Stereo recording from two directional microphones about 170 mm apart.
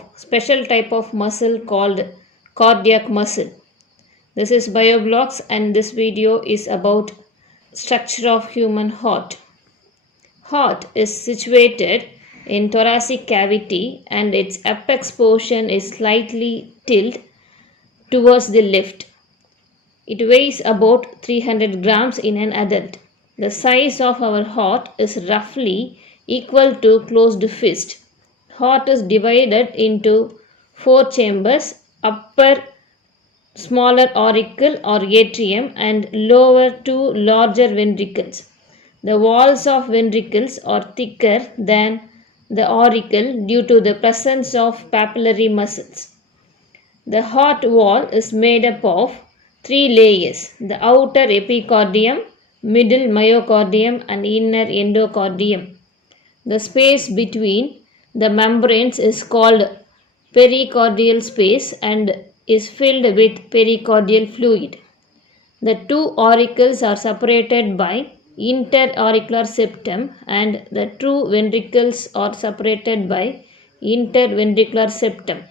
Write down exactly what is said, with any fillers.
special type of muscle called cardiac muscle. This is BioBlocks and this video is about structure of human heart. Heart is situated in thoracic cavity and its apex portion is slightly tilted towards the left. It weighs about three hundred grams in an adult. The size of our heart is roughly equal to closed fist. Heart is divided into four chambers, upper smaller auricle or atrium and lower two larger ventricles. The walls of ventricles are thicker than the auricle due to the presence of papillary muscles. The heart wall is made up of three layers: the outer epicardium, middle myocardium and inner endocardium. The space between the membranes is called pericardial space and is filled with pericardial fluid. The two auricles are separated by interauricular septum and the two ventricles are separated by interventricular septum.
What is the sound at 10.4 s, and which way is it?
A woman's voice, 35° left (ahead or behind).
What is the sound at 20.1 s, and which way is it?
A woman's voice, 35° left (ahead or behind).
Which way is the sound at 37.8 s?
35° left (ahead or behind).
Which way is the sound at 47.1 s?
35° left (ahead or behind).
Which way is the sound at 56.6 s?
30° left (ahead or behind).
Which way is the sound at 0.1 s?
40° left (ahead or behind).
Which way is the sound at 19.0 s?
35° left (ahead or behind).